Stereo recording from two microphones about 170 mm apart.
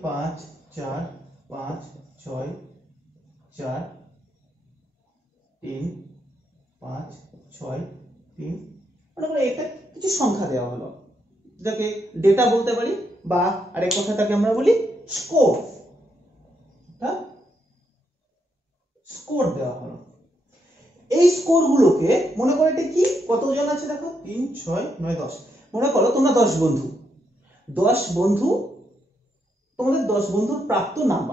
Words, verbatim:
पाँच चार पाँच छय चार तीन पाँच छय तीन মনে করো এটা কিছু সংখ্যা দেওয়া হলো যেটাকে ডেটা বলতে পারি বা আরেক কথাটাকে আমরা বলি স্কোর এটা স্কোর দেওয়া হলো এই স্কোর গুলোকে মনে করো এটা কি কতজন আছে দেখো তিন ছয় নয় দশ মনে করো তোমরা দশ বন্ধু দশ বন্ধু তোমাদের দশ বন্ধুর প্রাপ্ত নাম্বার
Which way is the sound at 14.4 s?
Centre (ahead or behind).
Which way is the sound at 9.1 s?
15° right (ahead or behind).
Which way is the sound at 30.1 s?
20° right (ahead or behind).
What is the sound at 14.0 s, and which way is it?
Speech, 15° right (ahead or behind).